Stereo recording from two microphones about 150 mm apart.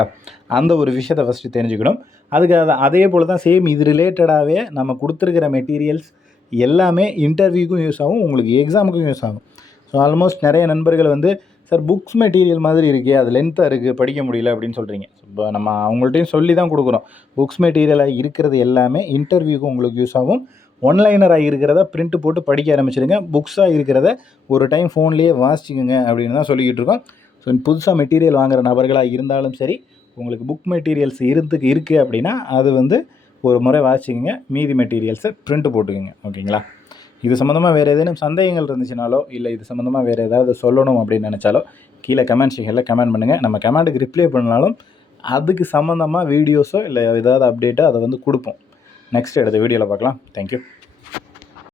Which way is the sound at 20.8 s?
10° right (ahead or behind).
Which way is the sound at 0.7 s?
Centre (ahead or behind).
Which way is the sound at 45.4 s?
15° left (ahead or behind).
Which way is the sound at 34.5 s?
10° left (ahead or behind).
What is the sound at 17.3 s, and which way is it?
Speech, 5° left (ahead or behind).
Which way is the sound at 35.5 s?
30° left (ahead or behind).